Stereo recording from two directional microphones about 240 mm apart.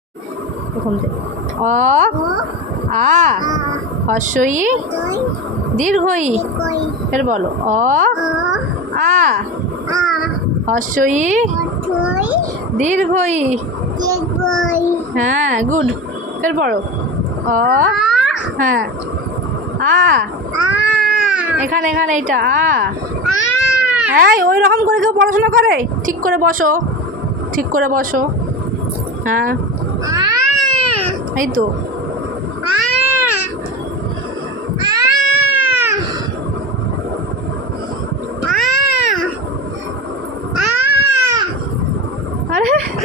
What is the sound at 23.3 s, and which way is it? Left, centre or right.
Cat, left.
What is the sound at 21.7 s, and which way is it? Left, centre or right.
Speech, right.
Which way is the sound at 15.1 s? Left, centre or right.
Right.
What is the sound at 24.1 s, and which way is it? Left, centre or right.
Speech, right.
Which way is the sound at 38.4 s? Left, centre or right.
Centre.